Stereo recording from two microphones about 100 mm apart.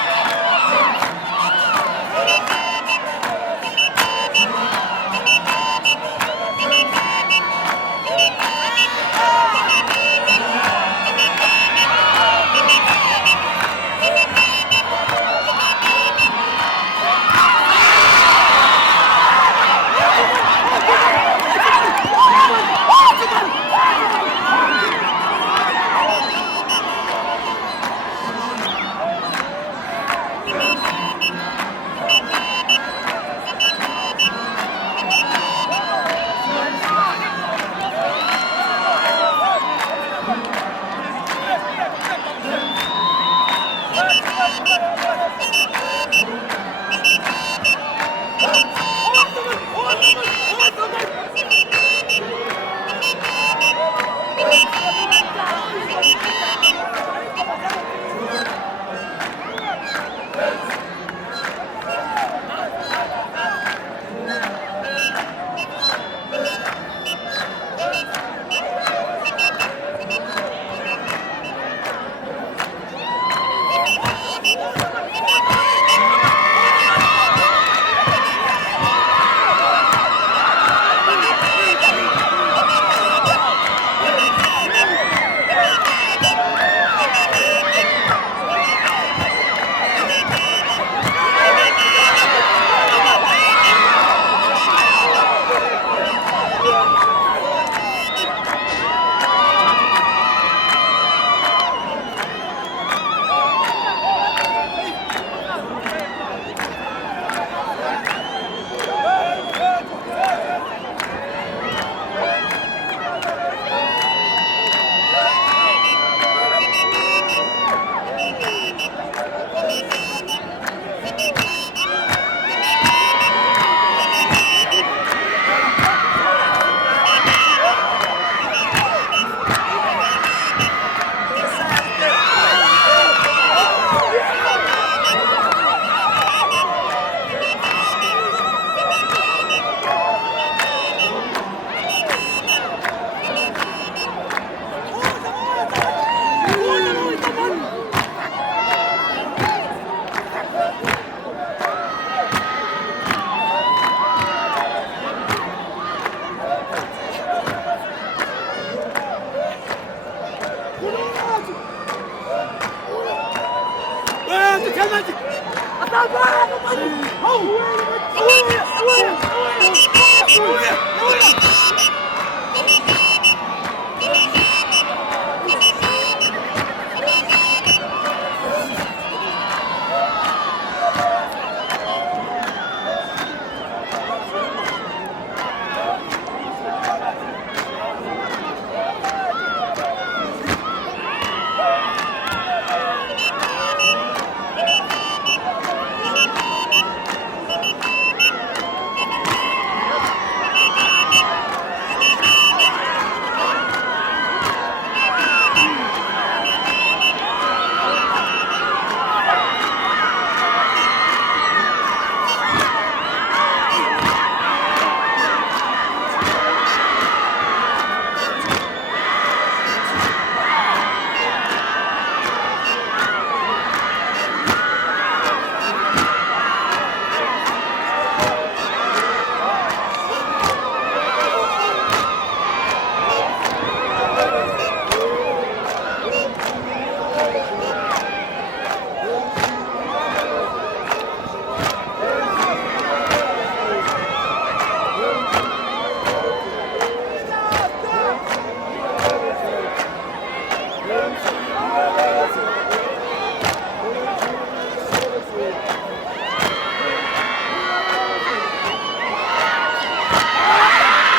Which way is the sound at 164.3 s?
Centre (ahead or behind).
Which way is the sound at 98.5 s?
40° left (ahead or behind).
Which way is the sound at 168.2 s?
15° left (ahead or behind).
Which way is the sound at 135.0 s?
35° left (ahead or behind).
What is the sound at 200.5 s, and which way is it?
Vehicle, 15° left (ahead or behind).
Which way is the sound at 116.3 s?
40° left (ahead or behind).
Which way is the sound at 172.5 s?
45° left (ahead or behind).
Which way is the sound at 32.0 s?
15° left (ahead or behind).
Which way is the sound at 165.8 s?
15° left (ahead or behind).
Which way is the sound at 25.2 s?
20° left (ahead or behind).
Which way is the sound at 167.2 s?
45° left (ahead or behind).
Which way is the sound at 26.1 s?
45° left (ahead or behind).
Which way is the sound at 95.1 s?
40° left (ahead or behind).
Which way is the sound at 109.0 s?
5° right (ahead or behind).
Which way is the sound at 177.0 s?
45° left (ahead or behind).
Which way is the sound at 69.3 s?
5° right (ahead or behind).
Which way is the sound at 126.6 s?
45° left (ahead or behind).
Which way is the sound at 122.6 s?
35° left (ahead or behind).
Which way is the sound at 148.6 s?
40° left (ahead or behind).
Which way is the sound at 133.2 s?
30° left (ahead or behind).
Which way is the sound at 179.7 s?
45° left (ahead or behind).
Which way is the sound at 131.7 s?
30° left (ahead or behind).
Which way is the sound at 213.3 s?
25° left (ahead or behind).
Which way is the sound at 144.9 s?
25° right (ahead or behind).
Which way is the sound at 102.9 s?
40° left (ahead or behind).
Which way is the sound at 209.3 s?
20° left (ahead or behind).